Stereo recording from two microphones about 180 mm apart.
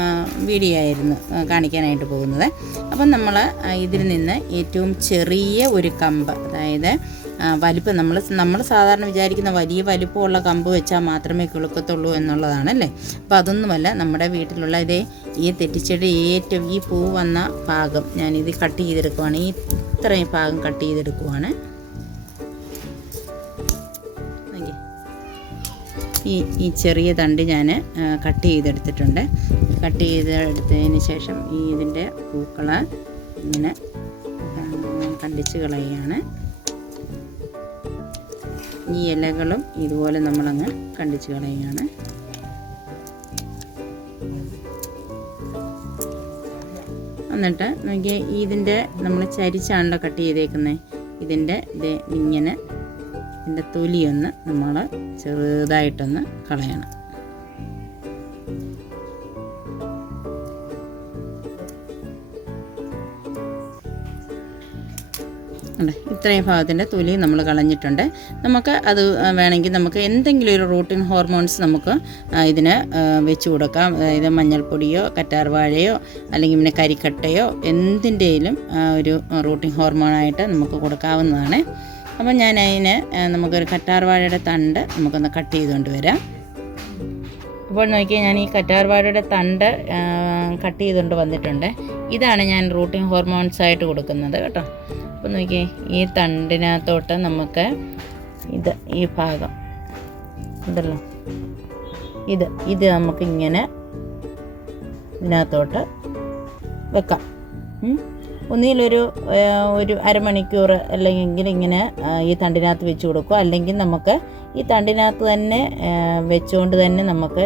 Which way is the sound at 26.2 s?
60° right (ahead or behind).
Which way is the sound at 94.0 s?
40° right (ahead or behind).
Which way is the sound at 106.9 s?
35° right (ahead or behind).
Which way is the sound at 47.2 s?
65° right (ahead or behind).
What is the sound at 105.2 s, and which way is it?
Speech, 35° right (ahead or behind).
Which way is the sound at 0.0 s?
70° right (ahead or behind).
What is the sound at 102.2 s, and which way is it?
Speech, 35° right (ahead or behind).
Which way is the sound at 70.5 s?
65° right (ahead or behind).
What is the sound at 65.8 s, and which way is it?
Speech, 60° right (ahead or behind).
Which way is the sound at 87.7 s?
35° right (ahead or behind).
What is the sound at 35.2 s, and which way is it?
Speech, 70° right (ahead or behind).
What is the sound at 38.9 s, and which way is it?
Speech, 65° right (ahead or behind).